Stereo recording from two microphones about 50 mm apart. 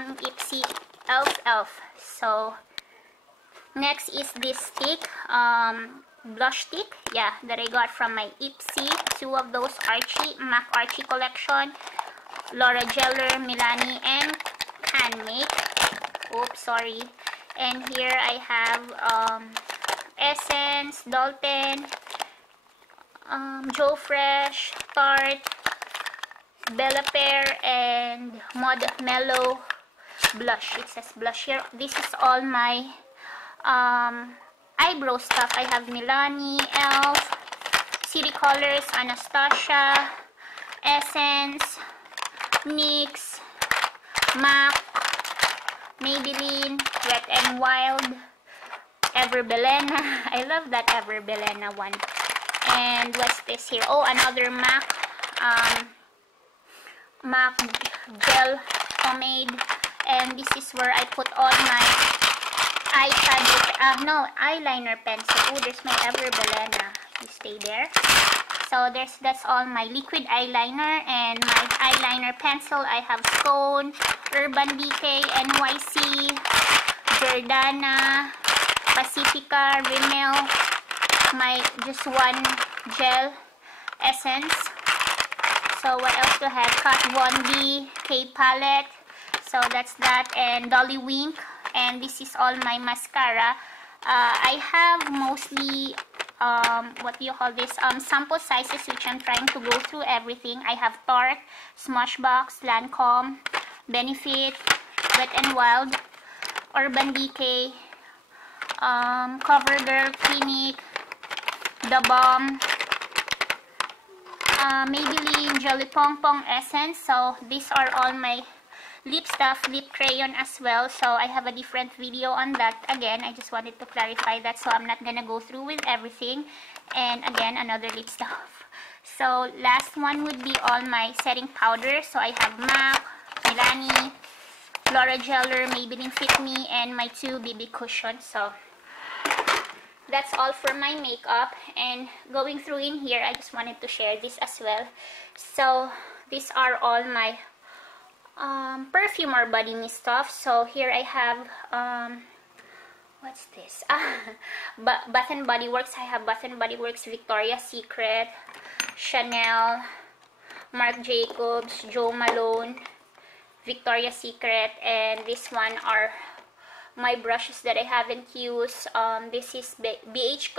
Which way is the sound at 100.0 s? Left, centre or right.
Right.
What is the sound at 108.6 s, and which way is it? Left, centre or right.
A child's voice, right.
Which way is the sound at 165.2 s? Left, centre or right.
Centre.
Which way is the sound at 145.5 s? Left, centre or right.
Right.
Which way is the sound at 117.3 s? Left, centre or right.
Right.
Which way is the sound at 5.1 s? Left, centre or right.
Right.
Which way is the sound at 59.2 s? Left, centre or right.
Right.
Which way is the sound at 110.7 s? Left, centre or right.
Centre.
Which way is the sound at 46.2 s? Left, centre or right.
Centre.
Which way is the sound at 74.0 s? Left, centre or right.
Centre.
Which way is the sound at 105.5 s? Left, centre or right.
Right.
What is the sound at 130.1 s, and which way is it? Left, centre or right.
Speech, centre.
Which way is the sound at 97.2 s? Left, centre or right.
Right.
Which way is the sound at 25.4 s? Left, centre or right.
Centre.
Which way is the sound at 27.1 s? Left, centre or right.
Centre.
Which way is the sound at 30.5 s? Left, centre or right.
Right.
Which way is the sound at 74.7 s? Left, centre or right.
Centre.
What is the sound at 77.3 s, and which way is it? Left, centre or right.
Speech, right.